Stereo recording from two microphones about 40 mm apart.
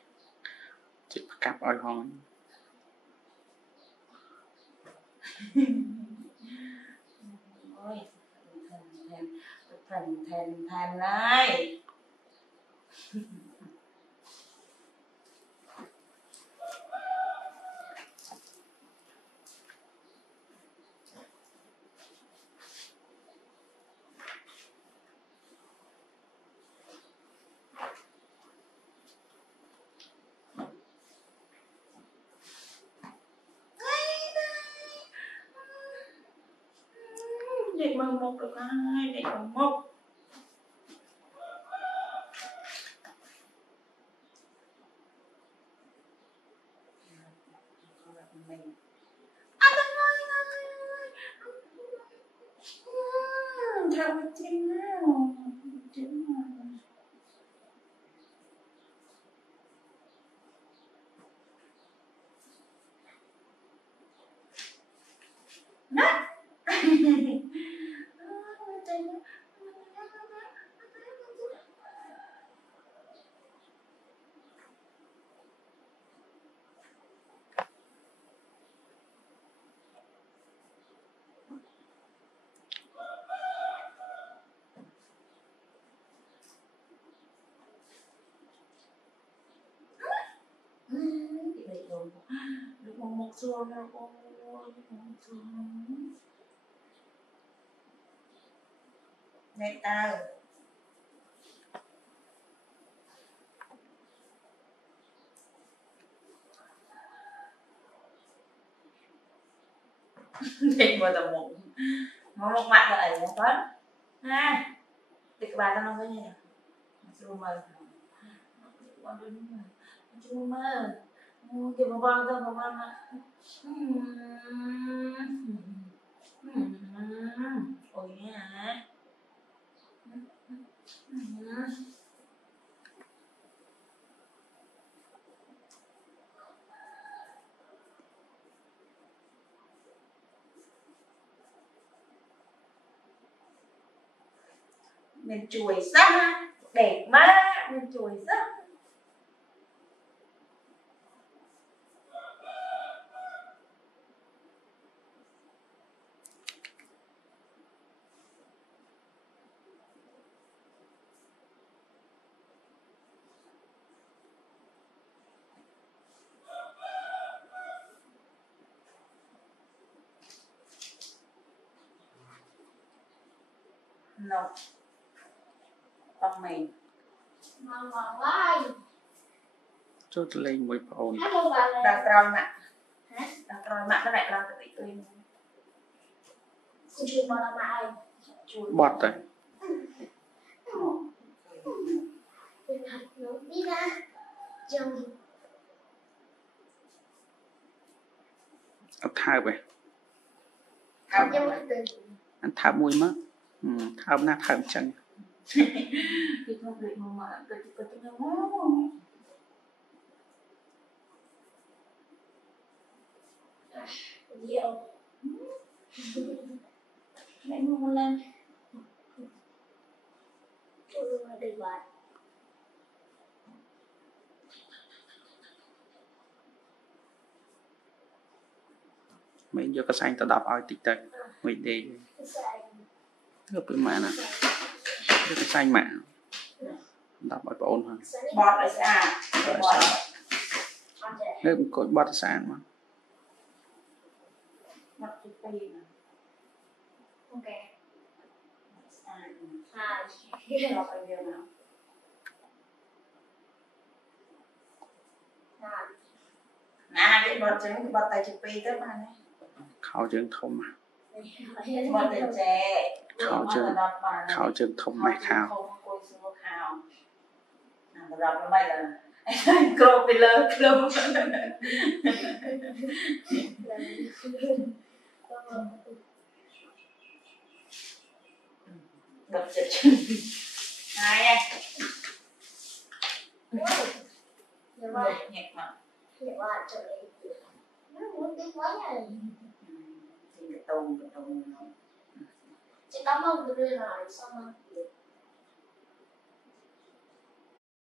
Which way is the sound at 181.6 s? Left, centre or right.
Centre.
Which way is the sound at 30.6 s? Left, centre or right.
Centre.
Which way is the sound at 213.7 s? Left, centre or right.
Centre.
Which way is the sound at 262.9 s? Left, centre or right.
Centre.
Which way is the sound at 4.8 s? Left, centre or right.
Centre.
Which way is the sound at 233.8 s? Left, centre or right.
Centre.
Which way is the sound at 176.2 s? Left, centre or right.
Centre.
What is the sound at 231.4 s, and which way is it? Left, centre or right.
Speech, centre.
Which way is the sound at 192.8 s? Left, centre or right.
Centre.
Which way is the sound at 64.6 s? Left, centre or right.
Centre.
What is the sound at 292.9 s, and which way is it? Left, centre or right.
A woman's voice, centre.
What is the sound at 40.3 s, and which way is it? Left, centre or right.
Chicken, centre.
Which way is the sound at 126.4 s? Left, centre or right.
Centre.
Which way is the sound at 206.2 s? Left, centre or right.
Centre.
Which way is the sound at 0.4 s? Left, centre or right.
Centre.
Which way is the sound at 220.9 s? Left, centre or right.
Centre.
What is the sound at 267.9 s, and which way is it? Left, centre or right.
Speech, centre.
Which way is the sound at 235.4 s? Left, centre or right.
Centre.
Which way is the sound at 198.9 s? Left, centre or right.
Centre.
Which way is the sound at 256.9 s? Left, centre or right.
Centre.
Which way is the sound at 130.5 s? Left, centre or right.
Centre.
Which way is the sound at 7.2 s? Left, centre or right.
Centre.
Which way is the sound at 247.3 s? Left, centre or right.
Centre.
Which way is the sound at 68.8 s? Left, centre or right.
Centre.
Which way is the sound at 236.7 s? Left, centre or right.
Centre.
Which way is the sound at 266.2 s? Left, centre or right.
Centre.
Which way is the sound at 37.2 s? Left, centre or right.
Centre.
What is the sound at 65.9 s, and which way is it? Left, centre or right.
Dog, centre.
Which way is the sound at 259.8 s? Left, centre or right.
Centre.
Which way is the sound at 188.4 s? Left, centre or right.
Centre.